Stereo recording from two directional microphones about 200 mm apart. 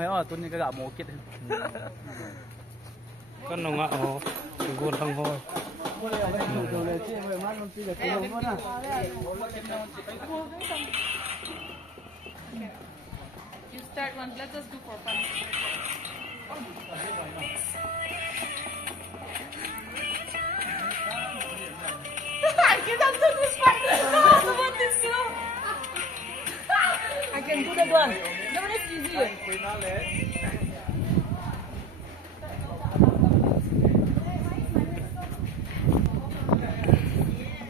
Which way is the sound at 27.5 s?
5° right (ahead or behind).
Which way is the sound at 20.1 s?
50° right (ahead or behind).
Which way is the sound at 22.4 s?
Centre (ahead or behind).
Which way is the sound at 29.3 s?
35° left (ahead or behind).